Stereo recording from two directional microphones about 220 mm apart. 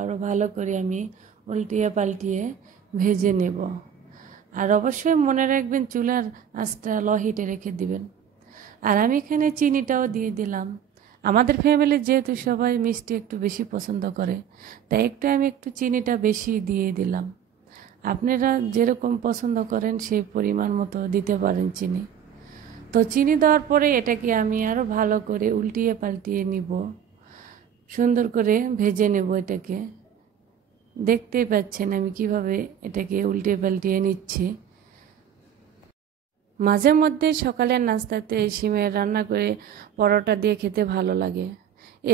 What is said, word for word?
আরও ভালো করে আমি উল্টিয়ে পাল্টিয়ে ভেজে নেব। আর অবশ্যই মনে রাখবেন চুলার আঁচটা লো হিটে রেখে দিবেন। আর আমি এখানে চিনিটাও দিয়ে দিলাম। আমাদের ফ্যামিলির যেহেতু সবাই মিষ্টি একটু বেশি পছন্দ করে, তাই একটু আমি একটু চিনিটা বেশি দিয়ে দিলাম। আপনারা যেরকম পছন্দ করেন সেই পরিমাণ মতো দিতে পারেন চিনি। তো চিনি দেওয়ার পরে এটাকে আমি আরও ভালো করে উল্টিয়ে পাল্টিয়ে নিব, সুন্দর করে ভেজে নেব। এটাকে দেখতেই পাচ্ছেন আমি কিভাবে এটাকে উল্টিয়ে পাল্টিয়ে নিচ্ছি। মাঝে মধ্যে সকালের নাস্তাতে এই সিমের রান্না করে পরোটা দিয়ে খেতে ভালো লাগে।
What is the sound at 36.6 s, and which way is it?
A woman's voice, 45° right (ahead or behind).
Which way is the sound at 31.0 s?
40° right (ahead or behind).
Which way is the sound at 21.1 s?
40° right (ahead or behind).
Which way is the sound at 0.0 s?
35° right (ahead or behind).